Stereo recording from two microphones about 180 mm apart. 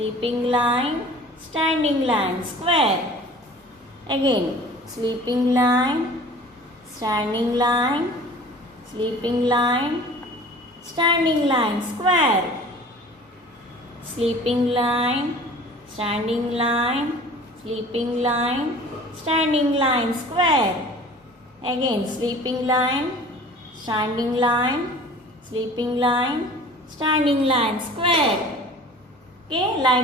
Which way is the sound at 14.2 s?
30° right (ahead or behind).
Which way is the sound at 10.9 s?
25° right (ahead or behind).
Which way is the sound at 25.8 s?
25° right (ahead or behind).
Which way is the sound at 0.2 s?
30° right (ahead or behind).